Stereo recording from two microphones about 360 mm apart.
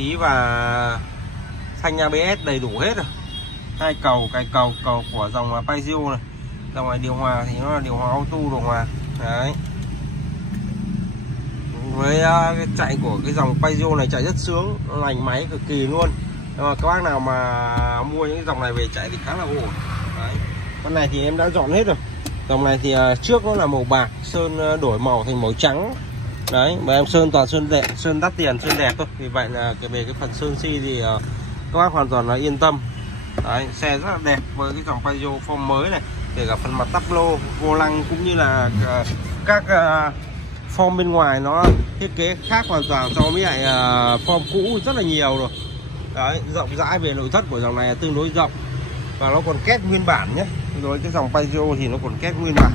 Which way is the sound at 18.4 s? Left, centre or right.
Centre.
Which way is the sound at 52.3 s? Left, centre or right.
Centre.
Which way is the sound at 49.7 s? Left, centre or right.
Centre.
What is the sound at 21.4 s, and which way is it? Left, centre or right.
Speech, centre.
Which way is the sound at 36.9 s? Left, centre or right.
Centre.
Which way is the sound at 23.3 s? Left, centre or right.
Centre.